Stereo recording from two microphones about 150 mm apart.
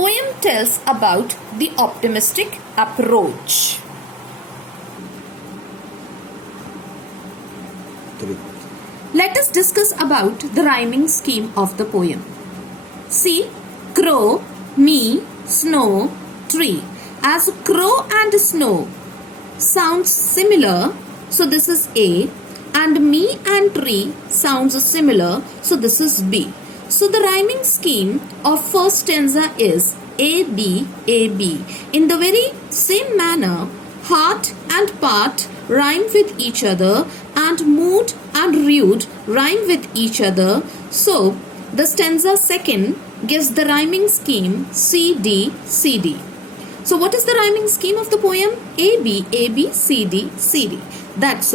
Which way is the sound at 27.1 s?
15° right (ahead or behind).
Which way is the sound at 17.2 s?
15° right (ahead or behind).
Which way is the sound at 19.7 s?
15° right (ahead or behind).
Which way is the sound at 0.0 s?
55° right (ahead or behind).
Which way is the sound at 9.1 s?
15° right (ahead or behind).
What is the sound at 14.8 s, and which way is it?
A woman's voice, 15° right (ahead or behind).